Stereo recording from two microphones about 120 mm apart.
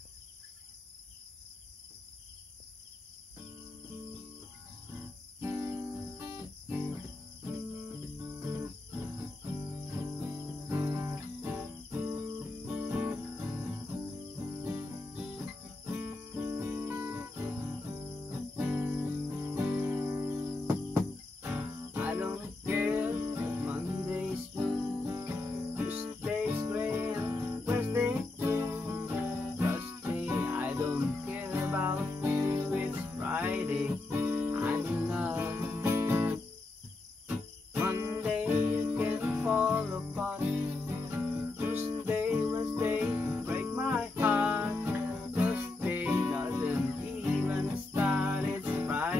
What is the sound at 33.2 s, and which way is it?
Music, 15° right (ahead or behind).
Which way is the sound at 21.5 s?
15° right (ahead or behind).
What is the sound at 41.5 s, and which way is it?
Music, 15° right (ahead or behind).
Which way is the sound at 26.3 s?
15° right (ahead or behind).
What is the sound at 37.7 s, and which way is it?
Music, 20° right (ahead or behind).